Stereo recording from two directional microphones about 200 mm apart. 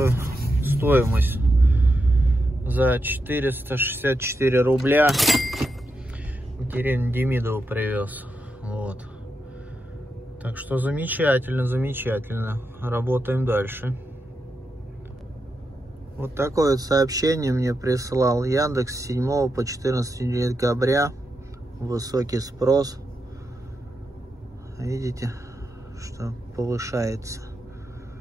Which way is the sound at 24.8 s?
15° right (ahead or behind).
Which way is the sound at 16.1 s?
10° right (ahead or behind).